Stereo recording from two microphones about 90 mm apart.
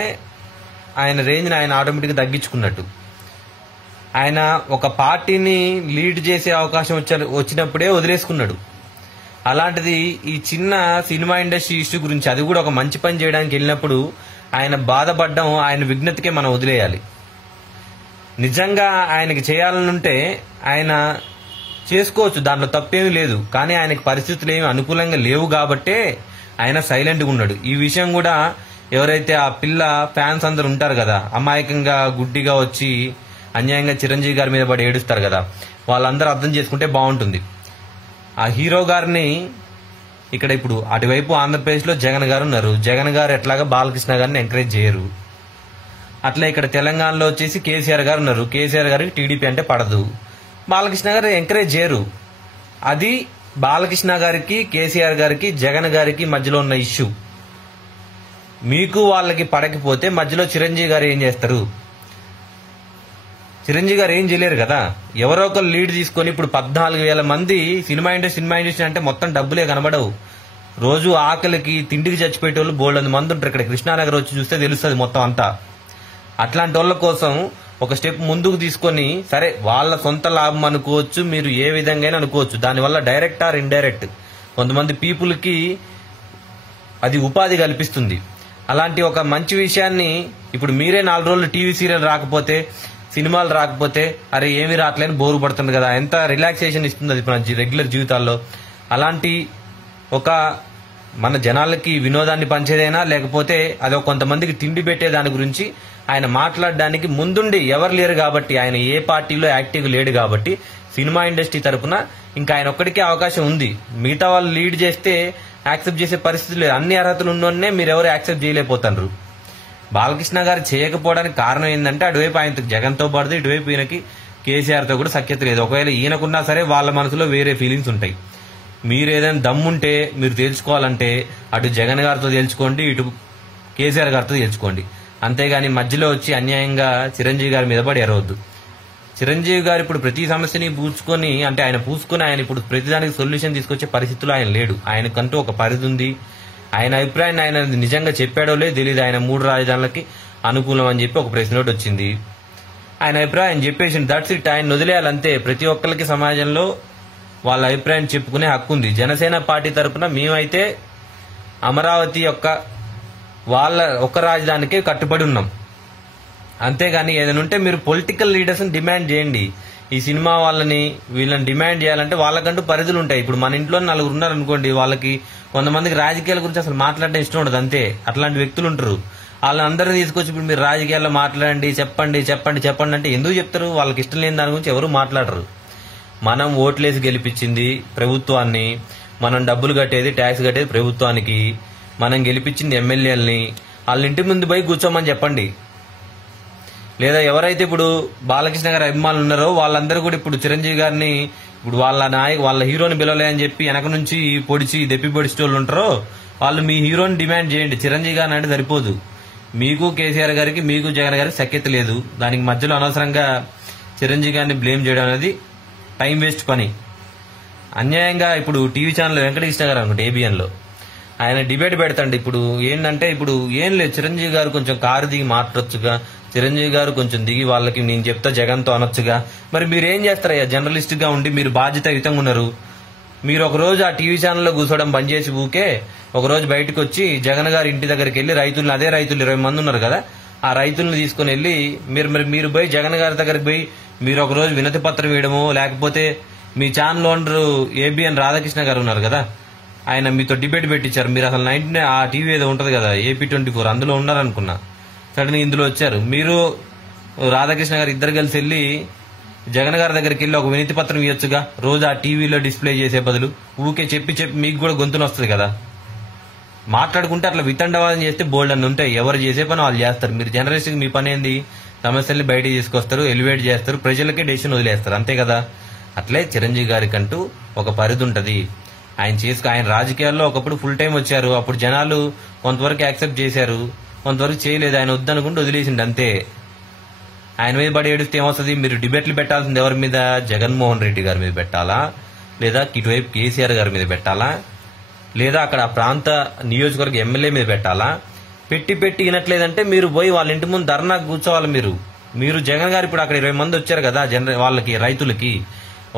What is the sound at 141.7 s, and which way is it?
Speech, 15° left (ahead or behind).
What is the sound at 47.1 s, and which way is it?
A man's voice, 15° left (ahead or behind).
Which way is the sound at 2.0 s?
20° left (ahead or behind).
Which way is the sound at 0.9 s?
20° left (ahead or behind).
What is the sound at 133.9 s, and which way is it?
A man's voice, 10° left (ahead or behind).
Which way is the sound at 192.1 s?
20° left (ahead or behind).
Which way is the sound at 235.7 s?
15° left (ahead or behind).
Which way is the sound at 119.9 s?
20° left (ahead or behind).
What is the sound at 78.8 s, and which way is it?
A man's voice, 10° left (ahead or behind).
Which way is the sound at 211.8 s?
15° left (ahead or behind).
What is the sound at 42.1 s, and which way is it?
A man's voice, 5° left (ahead or behind).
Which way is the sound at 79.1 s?
25° left (ahead or behind).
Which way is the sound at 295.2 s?
10° left (ahead or behind).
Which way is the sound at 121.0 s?
10° left (ahead or behind).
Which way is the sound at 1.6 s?
30° left (ahead or behind).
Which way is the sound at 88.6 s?
15° left (ahead or behind).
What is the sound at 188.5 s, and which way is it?
A man's voice, 15° left (ahead or behind).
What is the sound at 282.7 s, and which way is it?
A man's voice, 15° left (ahead or behind).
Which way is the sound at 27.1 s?
5° left (ahead or behind).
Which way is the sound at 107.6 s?
10° left (ahead or behind).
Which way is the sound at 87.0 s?
10° left (ahead or behind).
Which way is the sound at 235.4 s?
25° left (ahead or behind).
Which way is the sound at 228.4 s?
15° left (ahead or behind).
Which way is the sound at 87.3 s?
20° left (ahead or behind).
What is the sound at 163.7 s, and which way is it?
Speech, 15° left (ahead or behind).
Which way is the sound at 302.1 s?
20° left (ahead or behind).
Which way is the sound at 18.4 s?
25° left (ahead or behind).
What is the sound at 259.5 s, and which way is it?
A man's voice, 15° left (ahead or behind).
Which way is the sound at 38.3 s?
15° left (ahead or behind).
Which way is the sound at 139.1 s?
20° left (ahead or behind).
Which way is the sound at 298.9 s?
25° left (ahead or behind).